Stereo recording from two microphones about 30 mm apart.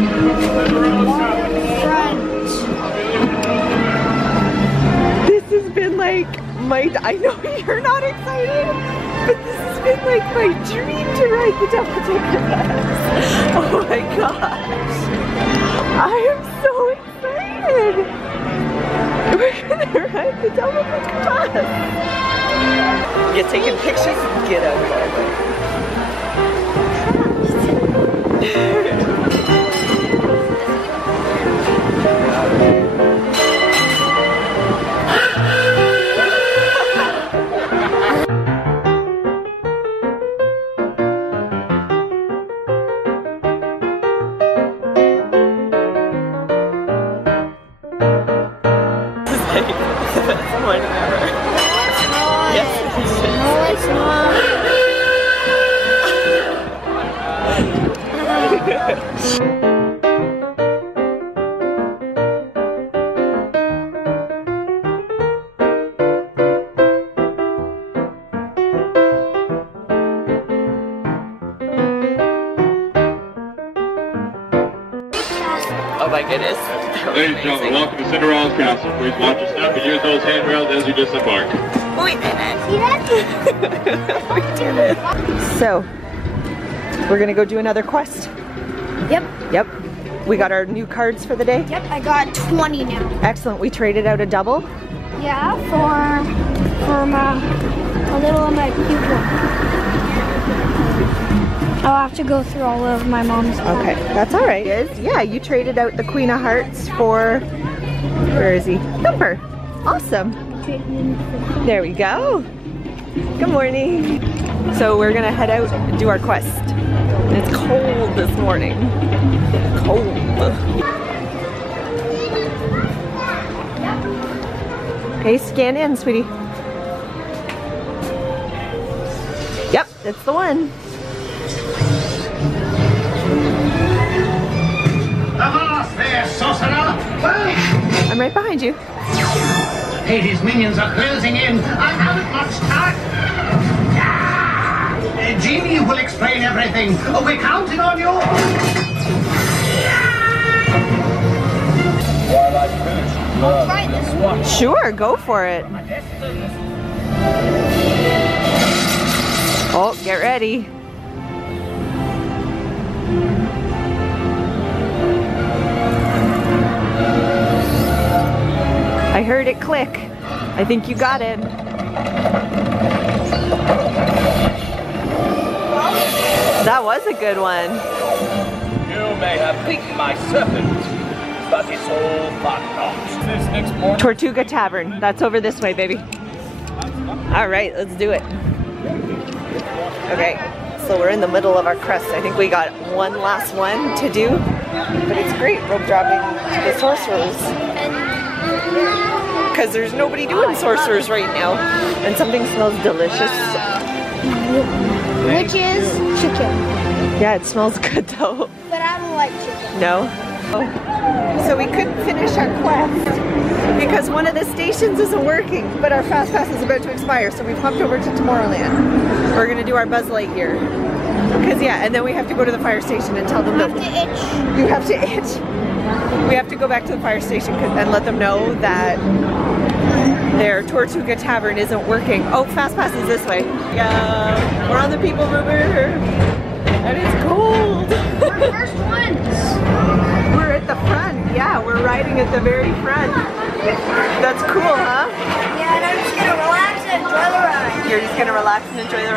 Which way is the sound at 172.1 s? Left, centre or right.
Centre.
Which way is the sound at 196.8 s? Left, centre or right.
Right.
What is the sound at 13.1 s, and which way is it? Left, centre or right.
Speech, centre.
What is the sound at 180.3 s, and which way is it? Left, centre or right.
Speech, centre.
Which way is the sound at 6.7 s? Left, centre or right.
Left.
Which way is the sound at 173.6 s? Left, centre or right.
Centre.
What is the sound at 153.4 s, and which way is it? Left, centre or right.
Speech, centre.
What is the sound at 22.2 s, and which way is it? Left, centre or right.
Music, left.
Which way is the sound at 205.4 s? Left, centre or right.
Left.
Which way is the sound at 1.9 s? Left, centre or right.
Left.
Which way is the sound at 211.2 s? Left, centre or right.
Centre.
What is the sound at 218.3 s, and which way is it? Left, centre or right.
Speech, centre.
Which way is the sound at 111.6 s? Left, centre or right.
Right.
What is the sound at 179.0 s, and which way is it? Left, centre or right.
Speech, centre.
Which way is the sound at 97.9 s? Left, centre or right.
Right.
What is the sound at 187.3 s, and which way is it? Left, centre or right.
Speech, centre.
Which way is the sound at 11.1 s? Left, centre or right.
Centre.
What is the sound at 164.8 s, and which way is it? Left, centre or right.
Music, centre.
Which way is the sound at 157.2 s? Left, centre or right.
Centre.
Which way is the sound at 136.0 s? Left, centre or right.
Centre.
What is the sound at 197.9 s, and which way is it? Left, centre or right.
Music, left.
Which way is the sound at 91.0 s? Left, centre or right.
Right.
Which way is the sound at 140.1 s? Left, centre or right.
Centre.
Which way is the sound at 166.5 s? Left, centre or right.
Centre.